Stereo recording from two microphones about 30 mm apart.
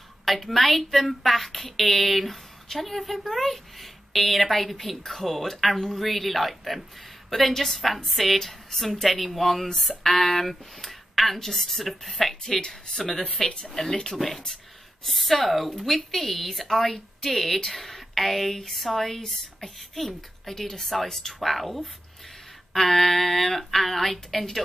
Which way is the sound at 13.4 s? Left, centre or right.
Left.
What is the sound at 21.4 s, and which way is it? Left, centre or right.
Speech, centre.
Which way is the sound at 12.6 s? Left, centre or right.
Centre.